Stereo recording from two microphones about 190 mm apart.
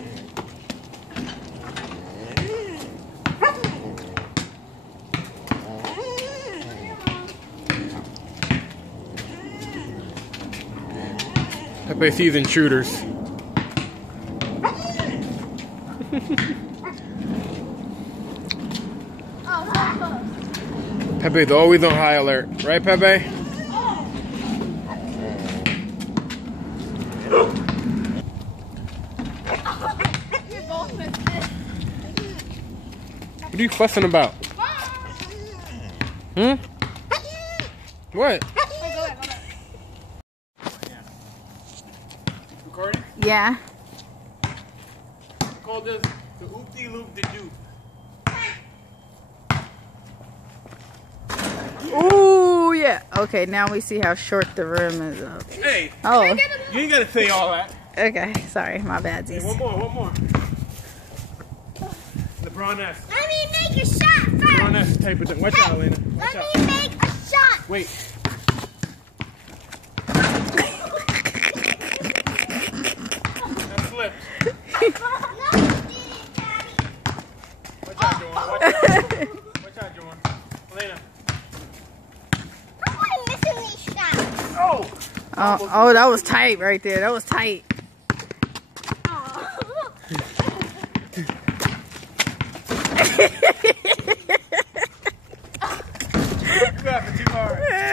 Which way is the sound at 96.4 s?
15° right (ahead or behind).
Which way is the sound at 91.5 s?
40° left (ahead or behind).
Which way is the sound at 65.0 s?
50° left (ahead or behind).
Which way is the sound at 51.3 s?
10° right (ahead or behind).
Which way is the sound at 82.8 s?
5° left (ahead or behind).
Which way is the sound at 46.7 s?
15° left (ahead or behind).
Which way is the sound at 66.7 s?
5° left (ahead or behind).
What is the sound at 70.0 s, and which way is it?
Door, 10° right (ahead or behind).